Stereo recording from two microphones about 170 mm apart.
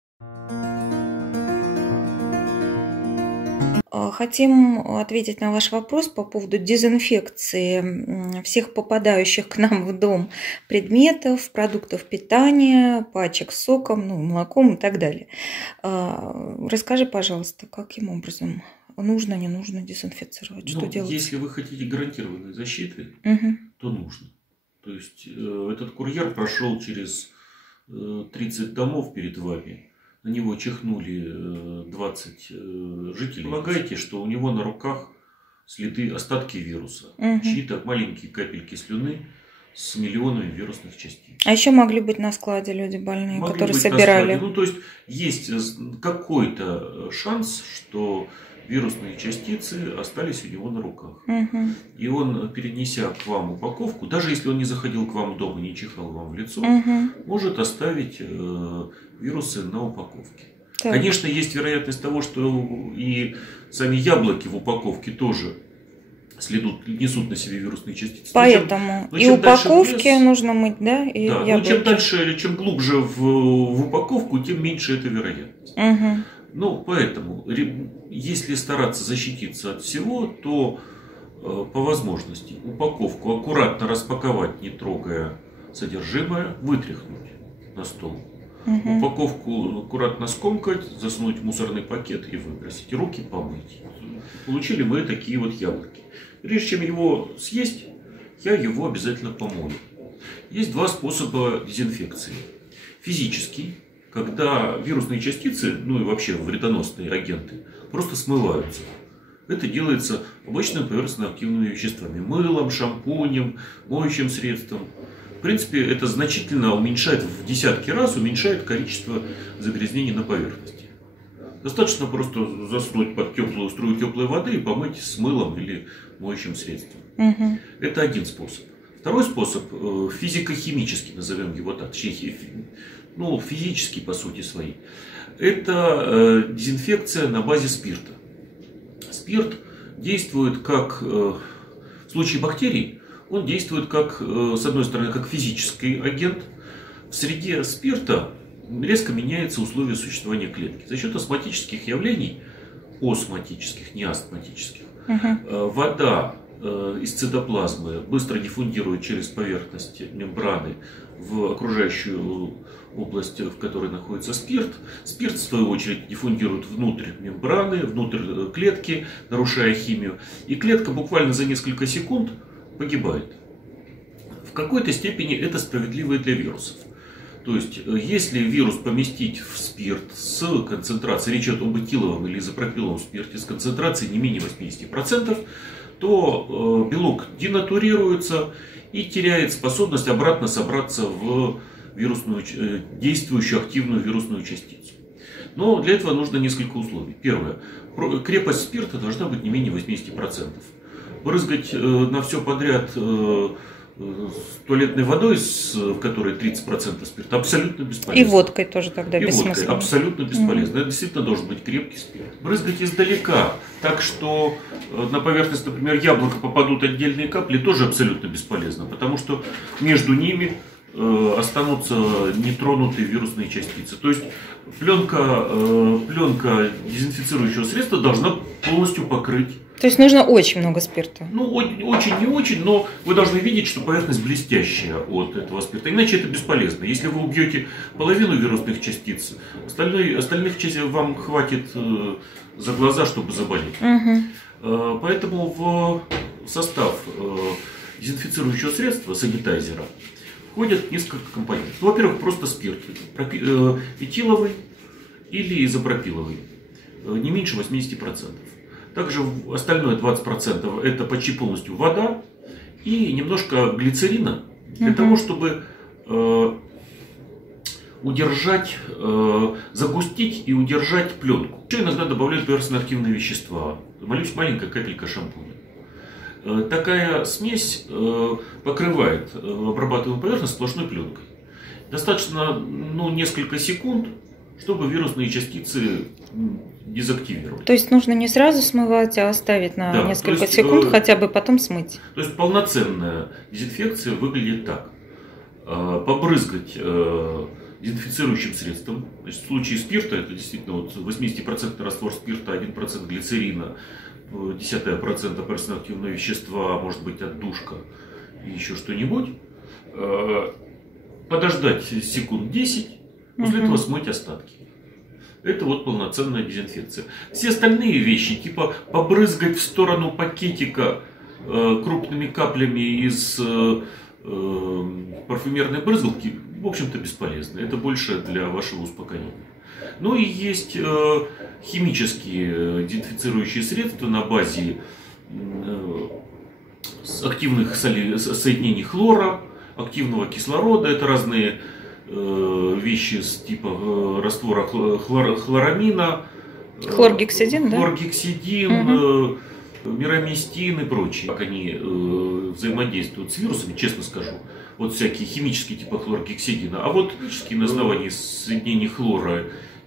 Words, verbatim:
А, Хотим ответить на ваш вопрос по поводу дезинфекции м, всех попадающих к нам в дом предметов, продуктов питания, пачек с соком, ну, молоком и так далее. А, Расскажи, пожалуйста, каким образом нужно, не нужно дезинфицировать, что Ну, делать? если вы хотите гарантированной защиты, Мгм. то нужно. То есть э, этот курьер прошел через э, тридцать домов перед вами, на него чихнули э, двадцать э, жителей. Полагаете, что у него на руках следы, остатки вируса, Мгм. чьи-то маленькие капельки слюны с миллионами вирусных частиц. А еще могли быть на складе люди больные, Могли которые быть на складе. собирали. Ну, то есть есть э, с- какой-то э, шанс, что вирусные частицы остались у него на руках. Мгм. И он, перенеся к вам упаковку, даже если он не заходил к вам в дом и не чихал вам в лицо, Мгм. может оставить э, вирусы на упаковке. Так. Конечно, есть вероятность того, что и сами яблоки в упаковке тоже следут, несут на себе вирусные частицы. Но чем, Поэтому но и чем дальше в упаковки лес, нужно мыть, да, и да, но чем яблоки. дальше или чем глубже в, в упаковку, тем меньше эта вероятность. Мгм. Ну, поэтому, ре- если стараться защититься от всего, то э, по возможности упаковку аккуратно распаковать, не трогая содержимое, вытряхнуть на стол. Мгм. Упаковку аккуратно скомкать, засунуть в мусорный пакет и выбросить. Руки помыть. Получили вы такие вот яблоки. Прежде чем его съесть, я его обязательно помою. Есть два способа дезинфекции. Физический, когда вирусные частицы, ну и вообще вредоносные агенты, просто смываются. Это делается обычными поверхностно-активными веществами. Мылом, шампунем, моющим средством. В принципе, это значительно уменьшает, в десятки раз уменьшает количество загрязнений на поверхности. Достаточно просто засунуть под теплую струю теплой воды и помыть с мылом или моющим средством. Мгм. Это один способ. Второй способ, э, физико-химический, назовем его так, точнее, хи- фи- ну, физический по сути своей, это э, дезинфекция на базе спирта. Спирт действует как, э, в случае бактерий, он действует как, э, с одной стороны, как физический агент. В среде спирта резко меняются условия существования клетки. За счет астматических явлений, осмотических, не астматических, Мгм. э, вода э, из цитоплазмы быстро диффундирует через поверхность мембраны в окружающую область, в которой находится спирт. Спирт, в свою очередь, диффундирует внутрь мембраны, внутрь клетки, нарушая химию. И клетка буквально за несколько секунд погибает. В какой-то степени это справедливо и для вирусов. То есть, э, если вирус поместить в спирт с концентрацией, речь идет об этиловом или изопропиловом спирте с концентрацией не менее восьмидесяти процентов, то э, белок денатурируется и теряет способность обратно собраться в вирусную, э, действующую активную вирусную частицу. Но для этого нужно несколько условий. Первое. Крепость спирта должна быть не менее восьмидесяти процентов. Брызгать на все подряд туалетной водой, в которой тридцать процентов спирта, абсолютно бесполезно. И водкой тоже тогда и бессмысленно. Водкой абсолютно бесполезно. Mm-hmm. Это действительно должен быть крепкий спирт. Брызгать издалека, так что на поверхность, например, яблока попадут отдельные капли, тоже абсолютно бесполезно, потому что между ними останутся нетронутые вирусные частицы. То есть пленка, пленка дезинфицирующего средства должна полностью покрыть. То есть нужно очень много спирта? Ну, очень, не очень, но вы должны видеть, что поверхность блестящая от этого спирта. Иначе это бесполезно. Если вы убьете половину вирусных частиц, остальной, остальных частей вам хватит э, за глаза, чтобы заболеть. Угу. Э, поэтому в состав э, дезинфицирующего средства, санитайзера, входят несколько компонентов. Ну, во-первых, просто спирт. Э, этиловый или изопропиловый. Э, не меньше восьмидесяти процентов. Также остальное двадцать процентов это почти полностью вода и немножко глицерина для угу. того, чтобы э, удержать, э, загустить и удержать пленку. Еще иногда добавляют поверхностно-активные вещества, маленькая капелька шампуня. Э, такая смесь э, покрывает обрабатываемую поверхность сплошной пленкой. Достаточно ну, несколько секунд, чтобы вирусные частицы дезактивировать. То есть нужно не сразу смывать, а оставить на да, несколько есть, секунд, э, хотя бы потом смыть. То есть полноценная дезинфекция выглядит так. Э, побрызгать э, дезинфицирующим средством. Значит, в случае спирта, это действительно вот восемьдесят процентов раствор спирта, один процент глицерина, десятая процента поверхностно-активного вещества, может быть отдушка и еще что-нибудь. Э, подождать секунд десять, после угу. этого смыть остатки. Это вот полноценная дезинфекция. Все остальные вещи, типа побрызгать в сторону пакетика э, крупными каплями из э, э, парфюмерной брызгалки, в общем-то бесполезно. Это больше для вашего успокоения. Ну и есть э, химические дезинфицирующие средства на базе э, активных соли, соединений хлора, активного кислорода. Это разные вещи с типа раствора хлор, хлорамина, хлоргексидин, хлоргексидин, угу. мирамистин и прочие. Как они взаимодействуют с вирусами, честно скажу. Вот всякие химические типа хлоргексидина. А вот химические на основании соединений хлора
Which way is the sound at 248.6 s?
10° right (ahead or behind).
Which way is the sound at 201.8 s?
5° right (ahead or behind).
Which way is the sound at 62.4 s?
10° right (ahead or behind).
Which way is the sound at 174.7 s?
5° right (ahead or behind).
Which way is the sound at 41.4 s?
10° right (ahead or behind).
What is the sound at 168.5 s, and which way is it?
Speech, 5° right (ahead or behind).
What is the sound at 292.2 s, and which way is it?
Speech, 10° right (ahead or behind).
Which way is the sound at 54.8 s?
5° right (ahead or behind).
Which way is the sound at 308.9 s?
10° right (ahead or behind).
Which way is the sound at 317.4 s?
10° right (ahead or behind).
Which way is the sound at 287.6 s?
5° left (ahead or behind).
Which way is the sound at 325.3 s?
5° right (ahead or behind).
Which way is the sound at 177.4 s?
5° right (ahead or behind).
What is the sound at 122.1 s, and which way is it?
Speech, 10° right (ahead or behind).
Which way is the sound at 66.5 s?
Centre (ahead or behind).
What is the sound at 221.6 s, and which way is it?
Speech, 15° right (ahead or behind).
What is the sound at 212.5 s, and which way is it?
Speech, 15° right (ahead or behind).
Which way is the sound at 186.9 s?
5° right (ahead or behind).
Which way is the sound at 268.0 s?
10° right (ahead or behind).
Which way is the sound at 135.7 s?
5° right (ahead or behind).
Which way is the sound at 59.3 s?
Centre (ahead or behind).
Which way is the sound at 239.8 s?
15° right (ahead or behind).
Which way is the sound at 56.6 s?
5° right (ahead or behind).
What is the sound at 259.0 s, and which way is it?
Speech, 10° right (ahead or behind).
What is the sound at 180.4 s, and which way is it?
Speech, 5° right (ahead or behind).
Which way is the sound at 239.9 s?
10° right (ahead or behind).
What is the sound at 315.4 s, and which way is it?
Speech, 15° right (ahead or behind).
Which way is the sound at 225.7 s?
10° right (ahead or behind).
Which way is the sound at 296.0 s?
10° right (ahead or behind).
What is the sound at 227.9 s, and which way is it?
Speech, 10° right (ahead or behind).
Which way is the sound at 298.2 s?
10° right (ahead or behind).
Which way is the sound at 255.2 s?
10° right (ahead or behind).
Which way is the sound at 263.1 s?
10° right (ahead or behind).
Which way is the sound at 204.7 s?
5° right (ahead or behind).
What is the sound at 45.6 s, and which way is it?
Speech, centre (ahead or behind).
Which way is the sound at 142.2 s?
5° right (ahead or behind).